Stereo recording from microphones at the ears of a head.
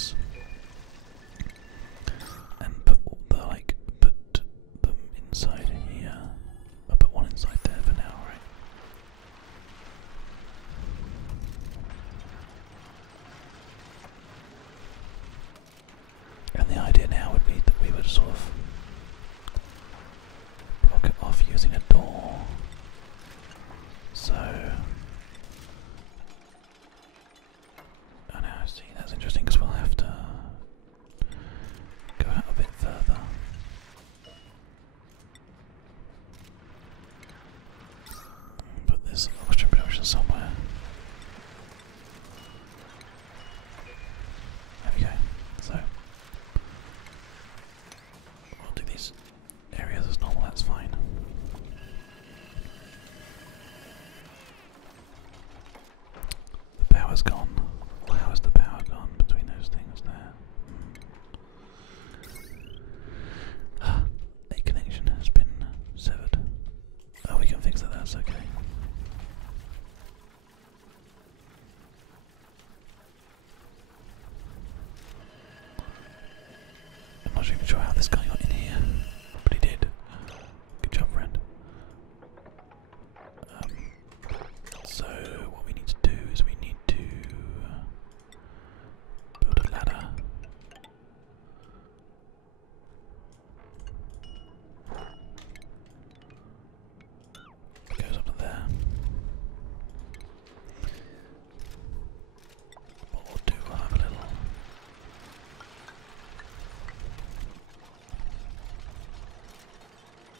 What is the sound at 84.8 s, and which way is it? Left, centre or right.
Whispering, right.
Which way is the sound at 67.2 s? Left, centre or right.
Right.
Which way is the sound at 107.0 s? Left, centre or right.
Right.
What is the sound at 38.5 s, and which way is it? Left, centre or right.
Whispering, right.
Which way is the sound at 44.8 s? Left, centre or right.
Right.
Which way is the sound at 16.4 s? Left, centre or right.
Left.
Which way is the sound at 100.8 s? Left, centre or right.
Right.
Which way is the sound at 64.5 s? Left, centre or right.
Right.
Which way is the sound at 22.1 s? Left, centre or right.
Left.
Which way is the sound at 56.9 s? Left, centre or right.
Left.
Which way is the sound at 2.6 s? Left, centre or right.
Right.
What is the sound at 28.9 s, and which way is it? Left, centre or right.
Whispering, right.